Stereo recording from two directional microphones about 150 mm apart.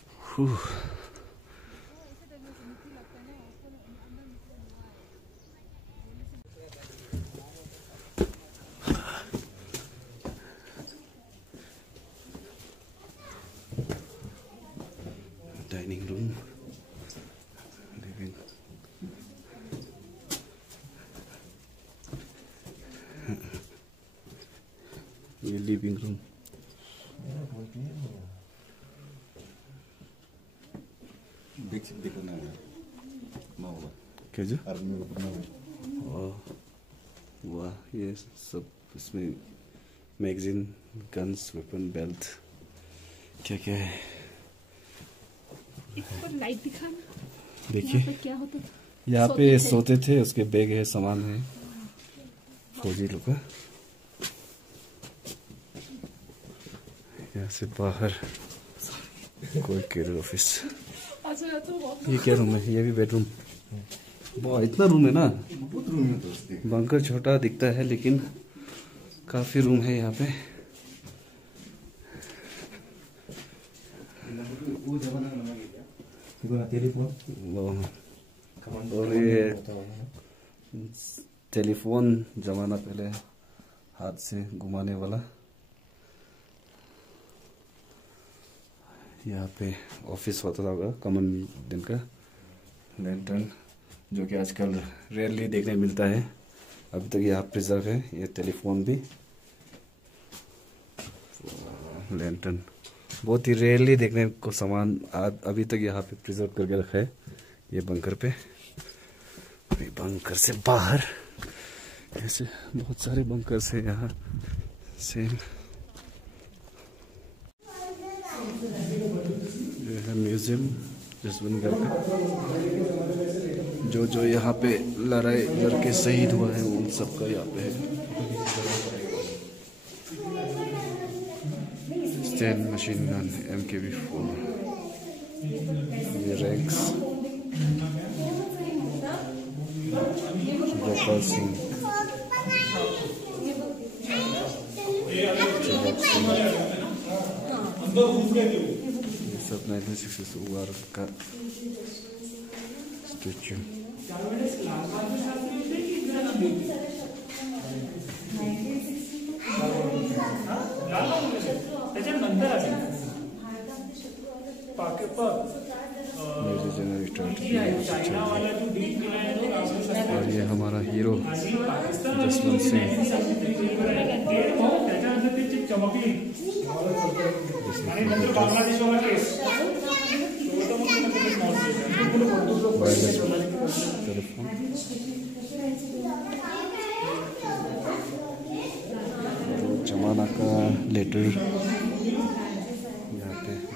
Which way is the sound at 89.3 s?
20° left (ahead or behind).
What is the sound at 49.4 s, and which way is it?
Speech, 45° right (ahead or behind).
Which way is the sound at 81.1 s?
10° right (ahead or behind).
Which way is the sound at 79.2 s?
10° right (ahead or behind).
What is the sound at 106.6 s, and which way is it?
Speech, 35° right (ahead or behind).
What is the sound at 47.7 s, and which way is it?
Speech, 55° right (ahead or behind).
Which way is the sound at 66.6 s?
10° right (ahead or behind).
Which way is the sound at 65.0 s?
10° left (ahead or behind).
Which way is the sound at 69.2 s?
5° left (ahead or behind).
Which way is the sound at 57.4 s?
5° right (ahead or behind).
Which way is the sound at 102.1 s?
15° right (ahead or behind).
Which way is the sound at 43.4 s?
10° right (ahead or behind).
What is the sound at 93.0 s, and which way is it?
Speech, 15° right (ahead or behind).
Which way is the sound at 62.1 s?
20° left (ahead or behind).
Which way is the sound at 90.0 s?
Centre (ahead or behind).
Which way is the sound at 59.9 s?
15° right (ahead or behind).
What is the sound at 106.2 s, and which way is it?
Speech, 20° right (ahead or behind).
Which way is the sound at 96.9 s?
Centre (ahead or behind).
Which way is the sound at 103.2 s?
Centre (ahead or behind).